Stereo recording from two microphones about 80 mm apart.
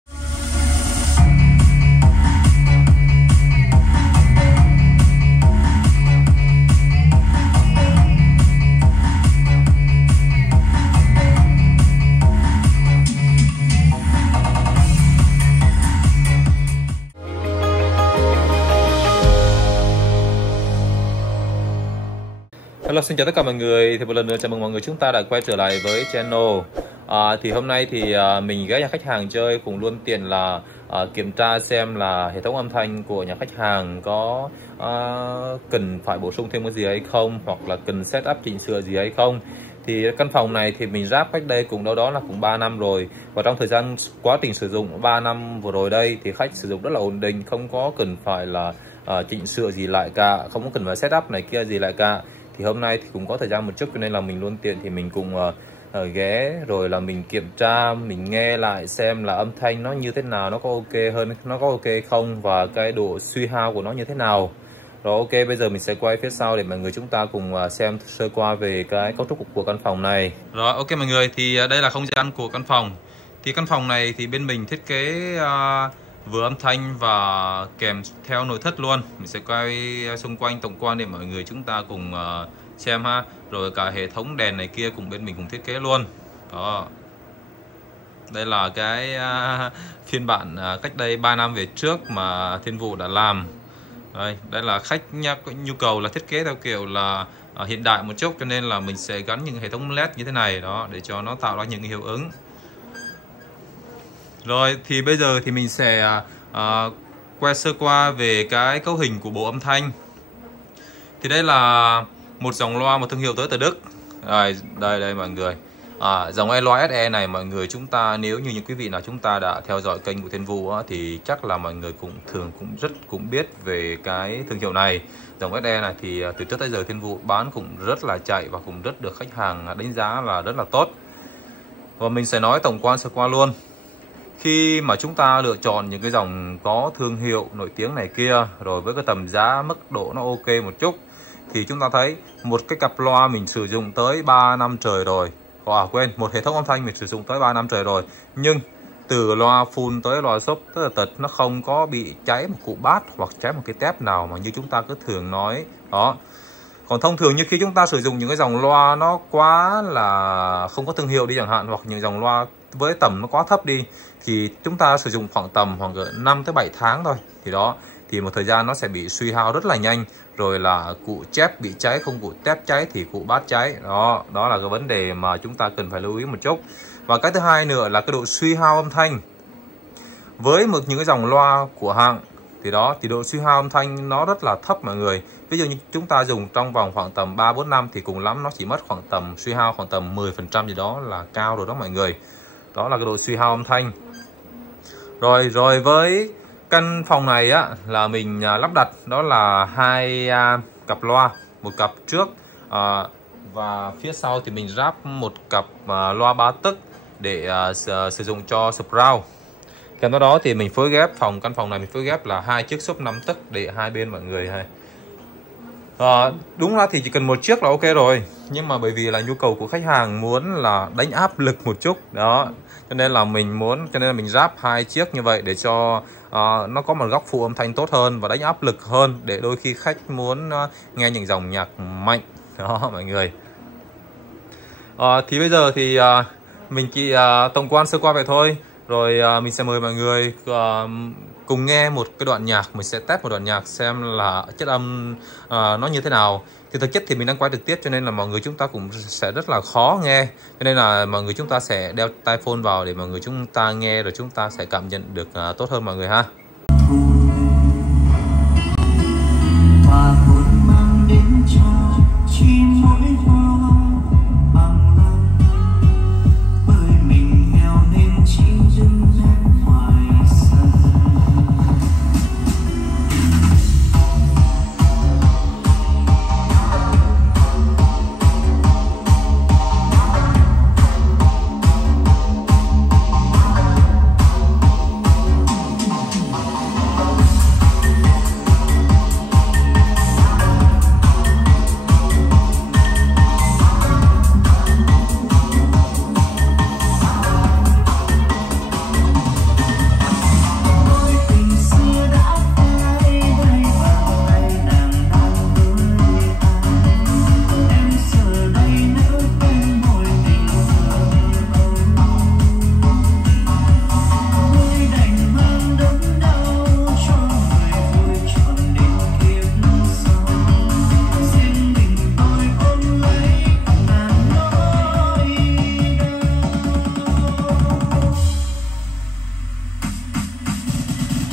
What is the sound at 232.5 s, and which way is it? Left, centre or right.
Speech, left.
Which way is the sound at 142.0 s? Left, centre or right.
Left.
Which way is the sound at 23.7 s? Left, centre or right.
Centre.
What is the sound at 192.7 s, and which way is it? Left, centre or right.
Speech, left.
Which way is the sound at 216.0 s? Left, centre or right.
Centre.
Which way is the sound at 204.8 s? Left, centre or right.
Left.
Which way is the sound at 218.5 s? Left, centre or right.
Left.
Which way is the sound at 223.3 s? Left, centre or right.
Left.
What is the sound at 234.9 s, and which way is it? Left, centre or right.
Speech, left.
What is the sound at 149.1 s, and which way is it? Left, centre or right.
Speech, left.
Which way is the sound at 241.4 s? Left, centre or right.
Left.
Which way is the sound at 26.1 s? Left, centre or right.
Right.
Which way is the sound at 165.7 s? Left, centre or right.
Left.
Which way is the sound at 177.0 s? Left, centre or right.
Left.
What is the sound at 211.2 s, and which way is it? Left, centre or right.
Speech, centre.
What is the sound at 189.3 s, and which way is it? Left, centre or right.
Speech, left.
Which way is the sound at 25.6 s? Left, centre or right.
Centre.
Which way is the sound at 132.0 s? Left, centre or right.
Centre.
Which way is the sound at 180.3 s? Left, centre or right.
Left.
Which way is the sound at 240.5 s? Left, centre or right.
Centre.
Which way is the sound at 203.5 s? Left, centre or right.
Left.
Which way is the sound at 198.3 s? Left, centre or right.
Left.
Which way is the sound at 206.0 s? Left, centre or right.
Left.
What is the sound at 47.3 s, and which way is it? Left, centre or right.
A man's voice, right.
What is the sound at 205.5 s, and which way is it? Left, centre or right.
Speech, left.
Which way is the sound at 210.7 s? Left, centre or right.
Centre.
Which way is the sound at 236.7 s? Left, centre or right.
Left.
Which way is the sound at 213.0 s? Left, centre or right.
Centre.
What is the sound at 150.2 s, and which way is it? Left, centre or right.
A man's voice, left.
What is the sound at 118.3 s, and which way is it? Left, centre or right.
Speech, centre.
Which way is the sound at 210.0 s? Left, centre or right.
Centre.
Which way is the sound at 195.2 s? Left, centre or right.
Left.